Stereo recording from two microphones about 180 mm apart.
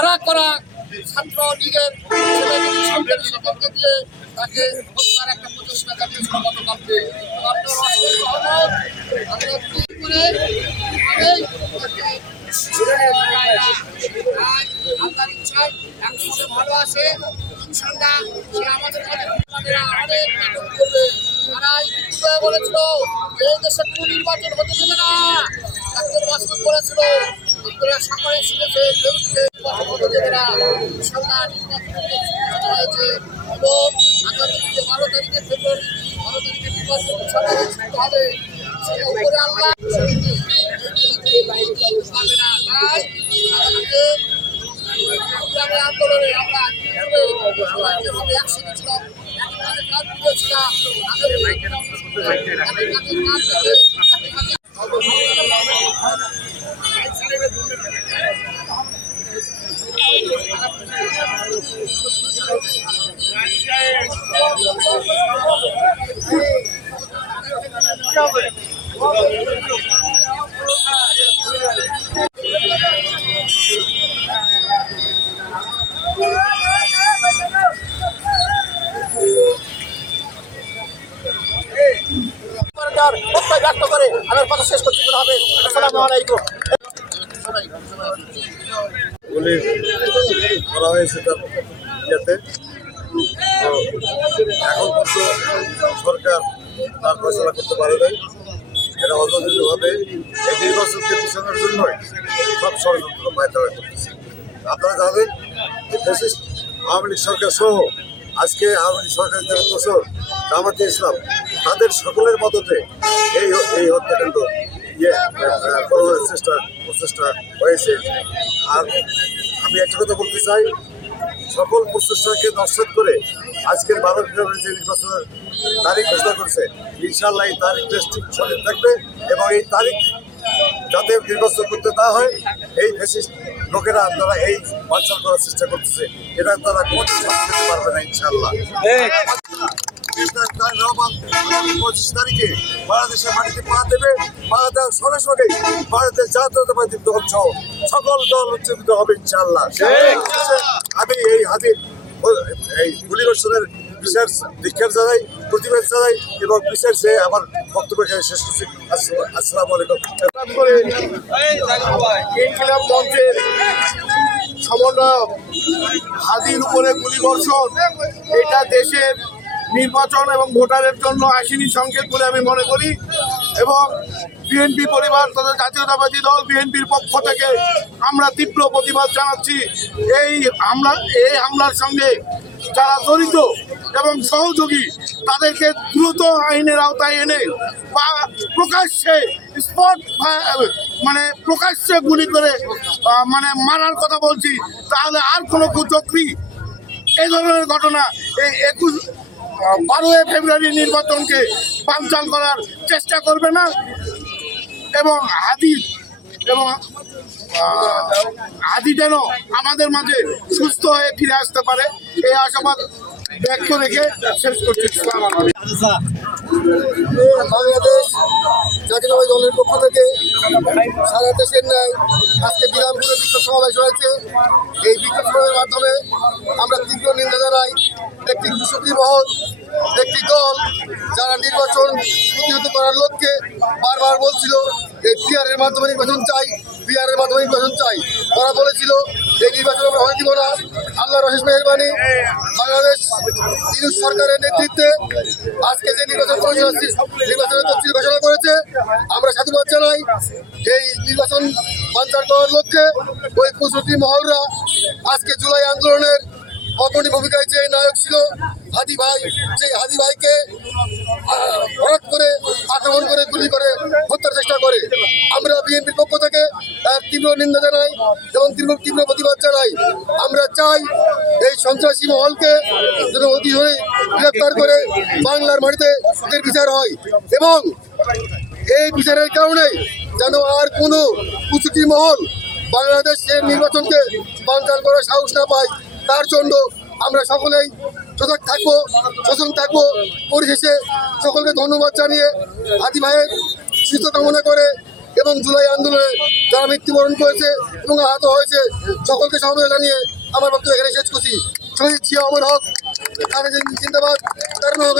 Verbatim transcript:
করা করা ছাত্র লীগের ছেলেদের সন্তানের সম্পর্কে দিয়ে তাকে হত্যার একটা প্রচেষ্টা চালিয়েছিল গতকালকে। আল্লাহর ইচ্ছায় একসময় ভালো আছে ইনশাআল্লাহ সে আমাদের অনেক নাটক করবে। তারা ইতিপূর্বে বলেছিল এই দেশে কোনো নির্বাচন হতে দেবে না, একজন বাস্তব করেছিল আপনারা সকলে শুনেছে নির্বাচন হতে দেবে না। ইনশাআল্লাহ নির্বাচন হয়েছে এবং আগামী যে বারো তারিখে ফেব্রুয়ারি বারো তারিখে নির্বাচন অনুষ্ঠিত হবে। সেই উপরে আল্লাহ পাবে না। তাই আজকে আন্দোলনে আমরা সবাইকে ভাবে একসাথে ছিলাম, একসাথে কাজ করেছিলাম। ব্যক্ত করে আমার কথা শেষ করতে হবে। আসসালামু আলাইকুম। গুলি করা হয়েছে তার ইয়েতে, এখন পর্যন্ত সরকার তার ফয়সালা করতে পারে নাই। এটা অযৌক্তিকভাবে এই নির্বাচনকে পিছানোর জন্যই সব ষড়যন্ত্র পায়তারা করতেছে। আপনারা জানেন ফ্যাসিস্ট আওয়ামী লীগ সরকার সহ আজকে আওয়ামী লীগ সরকারের যারা দোষর জামাতে ইসলাম তাদের সকলের মদতে এই এই হত্যাকাণ্ড ইয়ে করার চেষ্টা প্রচেষ্টা হয়েছে। আর আমি একটা কথা বলতে চাই, সকল প্রচেষ্টাকে নস্যাৎ করে আজকের বারো ফেব্রুয়ারি যে নির্বাচনের তারিখ ঘোষণা করছে, ইনশাআল্লাহ এই তারিখটা সঠিক থাকবে এবং এই তারিখ যাতে নির্বাচন করতে না হয় এই ফ্যাসিস্ট লোকেরা তারা এই বাচ্চার করার চেষ্টা করতেছে, এটা তারা কোনো করতে পারবে না ইনশাআল্লাহ। রহমান পঁচিশ তারিখে বাংলাদেশের মাটিতে পা দেবে, পা দেওয়ার সঙ্গে সঙ্গে ভারতের জাতীয়তাবাদী দল সহ সকল দল উচ্চীত হবে ইনশাআল্লাহ। আমি এই হাদির এই গুলিবর্ষণের বিচার দীক্ষার জানাই, প্রতিবাদ জানাই এবং বিচার চেয়ে আমার বক্তব্য শেষ করছি। আসসালামু আলাইকুম। ইনকিলাব মঞ্চের সমন্বয়ক হাদির উপরে গুলিবর্ষণ, এটা দেশের নির্বাচন এবং ভোটারের জন্য আইনি সংকেত বলে আমি মনে করি এবং বিএনপি পরিবার তথা জাতীয়তাবাদী দল বিএনপির পক্ষ থেকে আমরা তীব্র প্রতিবাদ জানাচ্ছি। এই হামলা এই হামলার সঙ্গে যারা জড়িত এবং সহযোগী তাদেরকে দ্রুত আইনের আওতায় এনে বা প্রকাশ্যে স্পট মানে প্রকাশ্যে গুলি করে মানে মারার কথা বলছি, তাহলে আর কোনো কুচক্রি এই ধরনের ঘটনা এই একুশ বারোই ফেব্রুয়ারি নির্বাচনকে বানচাল করার চেষ্টা করবে না। এবং হাদি এবং হাদি যেন আমাদের মাঝে সুস্থ হয়ে ফিরে আসতে পারে এই আশাবাদ ব্যক্ত রেখে শেষ করছি। বাংলাদেশ জাতীয়তাবাদী দলের পক্ষ থেকে সারা দেশের ন্যায় আজকে বিরামপুরে বিক্ষোভ সমাবেশ হয়েছে। এই বিক্ষোভ সমাবেশের মাধ্যমে আমরা তীব্র নিন্দা জানাই একটি কুশলী মহল, একটি দল যারা নির্বাচন প্রতিহত করার লক্ষ্যে বারবার বলছিল এই পিআরের মাধ্যমে নির্বাচন চাই, পিআরের মাধ্যমে নির্বাচন চাই। ওরা বলেছিল এই নির্বাচন আমরা হয়ে দিব না। আল্লাহ রহিম মেহরবানি বাংলাদেশ ইউনুস সরকারের নেতৃত্বে আজকে যে নির্বাচন কমিশন নির্বাচনের তফসিল ঘোষণা করেছে, আমরা সাধুবাদ জানাই। এই নির্বাচন বানচাল করার লক্ষ্যে ওই কুশলী মহলরা আজকে জুলাই আন্দোলনের অগ্রণী ভূমিকায় যে নায়ক ছিল হাদি ভাই, সেই হাদি ভাইকে হঠাৎ করে আক্রমণ করে গুলি করে হত্যার চেষ্টা করে। আমরা বিএনপির পক্ষ থেকে তার তীব্র নিন্দা জানাই এবং তীব্র তীব্র প্রতিবাদ জানাই। আমরা চাই এই সন্ত্রাসী মহলকে যেন অতি ধরে গ্রেফতার করে বাংলার মাটিতে এদের বিচার হয় এবং এই বিচারের কারণে যেন আর কোনো কুচুকি মহল বাংলাদেশের নির্বাচনকে বানচাল করার সাহস না পায়। তার জন্য আমরা সকলেই সজাগ থাকবো, সচেতন থাকবো। পরিশেষে সকলকে ধন্যবাদ জানিয়ে হাদি ভাইয়ের সুস্থ কামনা করে এবং জুলাই আন্দোলনে যারা মৃত্যুবরণ করেছে এবং আহত হয়েছে সকলকে সমবেদনা জানিয়ে আমার বক্তব্য এখানে শেষ করছি। শহীদ জিয়া অমর হক, জিন্দাবাদ।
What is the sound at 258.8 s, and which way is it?
A man's voice, 25° left (ahead or behind).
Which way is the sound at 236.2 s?
10° left (ahead or behind).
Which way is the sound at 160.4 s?
15° left (ahead or behind).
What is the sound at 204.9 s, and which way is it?
Speech, 15° left (ahead or behind).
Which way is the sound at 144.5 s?
10° left (ahead or behind).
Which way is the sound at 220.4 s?
60° left (ahead or behind).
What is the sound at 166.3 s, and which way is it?
A man's voice, 15° left (ahead or behind).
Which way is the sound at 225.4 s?
15° left (ahead or behind).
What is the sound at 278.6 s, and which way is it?
A man's voice, 15° left (ahead or behind).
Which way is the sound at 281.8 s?
15° left (ahead or behind).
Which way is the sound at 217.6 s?
20° left (ahead or behind).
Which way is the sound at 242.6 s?
15° left (ahead or behind).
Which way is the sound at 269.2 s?
15° left (ahead or behind).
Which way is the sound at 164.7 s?
15° left (ahead or behind).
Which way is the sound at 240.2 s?
5° left (ahead or behind).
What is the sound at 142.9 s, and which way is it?
Speech, 15° left (ahead or behind).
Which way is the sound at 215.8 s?
50° right (ahead or behind).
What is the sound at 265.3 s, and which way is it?
Speech, 10° left (ahead or behind).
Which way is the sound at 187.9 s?
10° left (ahead or behind).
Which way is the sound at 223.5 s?
15° left (ahead or behind).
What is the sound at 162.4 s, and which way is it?
Speech, 15° left (ahead or behind).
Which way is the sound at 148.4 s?
10° left (ahead or behind).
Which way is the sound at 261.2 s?
20° left (ahead or behind).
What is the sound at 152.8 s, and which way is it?
Speech, 15° left (ahead or behind).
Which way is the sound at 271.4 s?
15° left (ahead or behind).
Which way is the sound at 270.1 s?
15° left (ahead or behind).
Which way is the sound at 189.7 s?
10° left (ahead or behind).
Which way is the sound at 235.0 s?
10° left (ahead or behind).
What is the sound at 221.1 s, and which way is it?
Speech, 15° left (ahead or behind).